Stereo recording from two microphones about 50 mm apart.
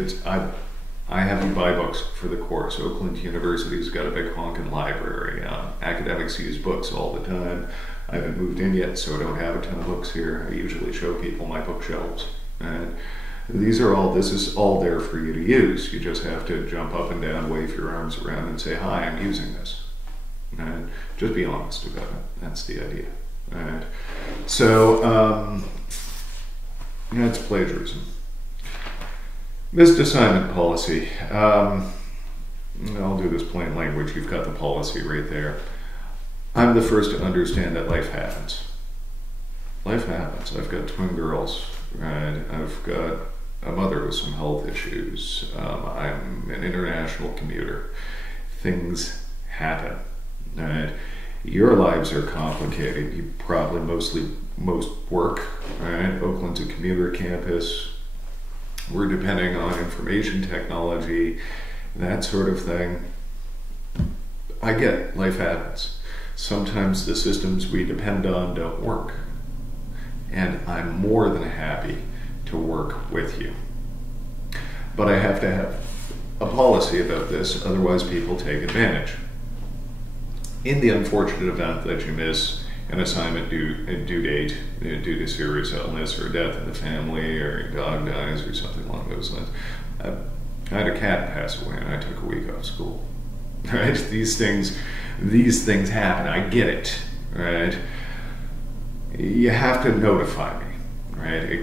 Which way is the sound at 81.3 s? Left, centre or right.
Centre.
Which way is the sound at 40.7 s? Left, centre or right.
Centre.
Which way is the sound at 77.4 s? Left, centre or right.
Centre.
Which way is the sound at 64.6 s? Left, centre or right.
Centre.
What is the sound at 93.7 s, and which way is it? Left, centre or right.
Speech, centre.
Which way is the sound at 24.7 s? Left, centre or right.
Left.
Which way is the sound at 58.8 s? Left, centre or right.
Centre.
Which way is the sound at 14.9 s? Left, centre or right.
Centre.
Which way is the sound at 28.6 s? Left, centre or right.
Centre.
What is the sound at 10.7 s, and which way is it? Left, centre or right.
Speech, centre.